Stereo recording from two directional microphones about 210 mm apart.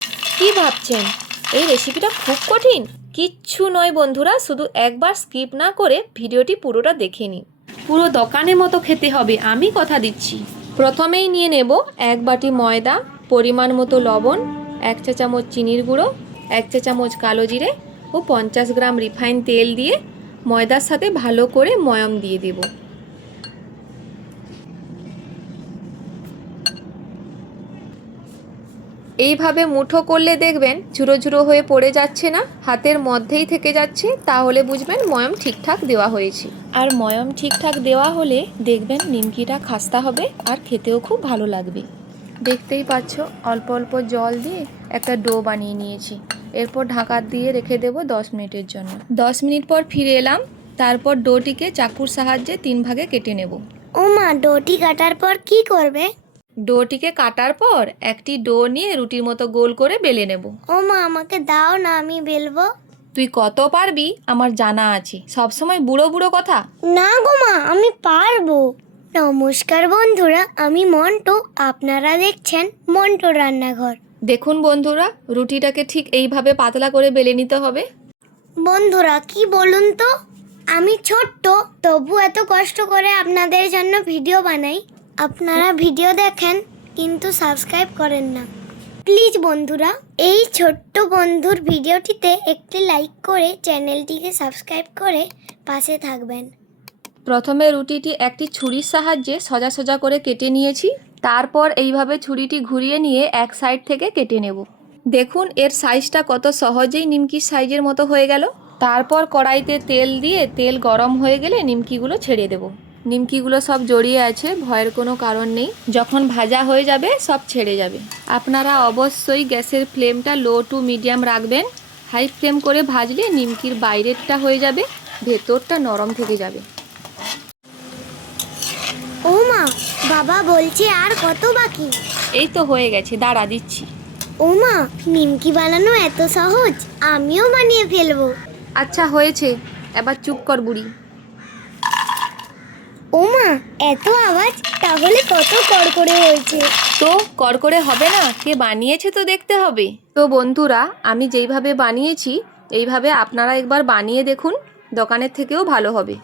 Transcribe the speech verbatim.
কি ভাবছেন এই রেসিপিটা খুব কঠিন? কিচ্ছু নয় বন্ধুরা, শুধু একবার স্কিপ না করে ভিডিওটি পুরোটা দেখে নিন। পুরো দোকানের মতো খেতে হবে, আমি কথা দিচ্ছি। প্রথমেই নিয়ে নেব এক বাটি ময়দা, পরিমাণ মতো লবণ, এক চা চামচ চিনির গুঁড়ো, এক চা চামচ কালো জিরে ও পঞ্চাশ গ্রাম রিফাইন তেল দিয়ে ময়দার সাথে ভালো করে ময়াম দিয়ে দেব। এইভাবে মুঠো করলে দেখবেন ঝুরো ঝুরো হয়ে পড়ে যাচ্ছে না, হাতের মধ্যেই থেকে যাচ্ছে, তাহলে বুঝবেন ময়াম ঠিকঠাক দেওয়া হয়েছে। আর ময়াম ঠিকঠাক দেওয়া হলে দেখবেন নিমকিটা খাস্তা হবে আর খেতেও খুব ভালো লাগবে। দেখতেই পাচ্ছ অল্প অল্প জল দিয়ে একটা ডো বানিয়ে নিয়েছি। এরপর ঢাকা দিয়ে রেখে দেব দশ মিনিটের জন্য। দশ মিনিট পর ফিরে এলাম। তারপর ডোটিকে চাকুর সাহায্যে তিন ভাগে কেটে নেব। ও মা, ডোটি কাটার পর কি করবে? ডোটিকে কাটার পর একটি ডো নিয়ে রুটির মতো গোল করে বেলে নেব। ও মা, আমাকে দাও না, আমি বেলবো। তুই কত পারবি আমার জানা আছে, সবসময় বুড়ো বুড়ো কথা। না গো মা, আমি পারবো। নমস্কার বন্ধুরা, আমি মন্টু, আপনারা দেখছেন মন্টু রান্নাঘর। দেখুন বন্ধুরা, রুটিটাকে ঠিক এইভাবে পাতলা করে বেলে নিতে হবে। বন্ধুরা কি বলুন তো, আমি ছোট্ট, তবু এত কষ্ট করে আপনাদের জন্য ভিডিও বানাই। আপনারা ভিডিও দেখেন কিন্তু সাবস্ক্রাইব করেন না। প্লিজ বন্ধুরা, এই ছোট্ট বন্ধুর ভিডিওটিতে একটি লাইক করে চ্যানেলটিকে সাবস্ক্রাইব করে পাশে থাকবেন। প্রথমে রুটিটি একটি ছুরির সাহায্যে সোজা সোজা করে কেটে নিয়েছি। তারপর এইভাবে ছুরিটি ঘুরিয়ে নিয়ে এক সাইড থেকে কেটে নেব। দেখুন এর সাইজটা কত সহজেই নিমকির সাইজের মতো হয়ে গেল। তারপর কড়াইতে তেল দিয়ে তেল গরম হয়ে গেলে নিমকিগুলো ছেড়ে দেব। নিমকিগুলো সব জড়িয়ে আছে, ভয়ের কোনো কারণ নেই। যখন ভাজা হয়ে যাবে সব ছেড়ে যাবে। আপনারা অবশ্যই গ্যাসের ফ্লেমটা লো টু মিডিয়াম রাখবেন। হাই ফ্লেম করে ভাজলে নিমকির বাইরেরটা হয়ে যাবে, ভেতরটা নরম থেকে যাবে। ও মা, বাবা বলছে আর কত বাকি? এই তো হয়ে গেছে, দাঁড়া দিচ্ছি। ও মা, নিমকি বানানো এত সহজ, আমিও বানিয়ে ফেলবো। আচ্ছা হয়েছে, এবার চুপ কর বুড়ি। ও মা, এত আওয়াজ, তাহলে কত কড়কড়ে হয়েছে। তো কড়কড়ে হবে না, কে বানিয়েছে তো দেখতে হবে। তো বন্ধুরা, আমি যেইভাবে বানিয়েছি এইভাবে আপনারা একবার বানিয়ে দেখুন, দোকানের থেকেও ভালো হবে।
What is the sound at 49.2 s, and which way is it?
Speech, 45° right (ahead or behind).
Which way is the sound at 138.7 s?
15° right (ahead or behind).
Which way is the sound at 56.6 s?
45° right (ahead or behind).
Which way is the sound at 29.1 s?
20° right (ahead or behind).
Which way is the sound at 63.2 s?
40° right (ahead or behind).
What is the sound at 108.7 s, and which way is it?
Speech, 25° right (ahead or behind).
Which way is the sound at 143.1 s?
30° right (ahead or behind).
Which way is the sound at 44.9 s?
15° right (ahead or behind).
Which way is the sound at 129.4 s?
50° right (ahead or behind).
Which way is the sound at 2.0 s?
25° right (ahead or behind).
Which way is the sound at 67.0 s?
30° right (ahead or behind).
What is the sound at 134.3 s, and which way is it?
A child's voice, 50° right (ahead or behind).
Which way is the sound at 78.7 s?
55° right (ahead or behind).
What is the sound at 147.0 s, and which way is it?
Speech, 35° right (ahead or behind).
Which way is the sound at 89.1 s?
45° right (ahead or behind).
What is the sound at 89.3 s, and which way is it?
A woman's voice, 45° right (ahead or behind).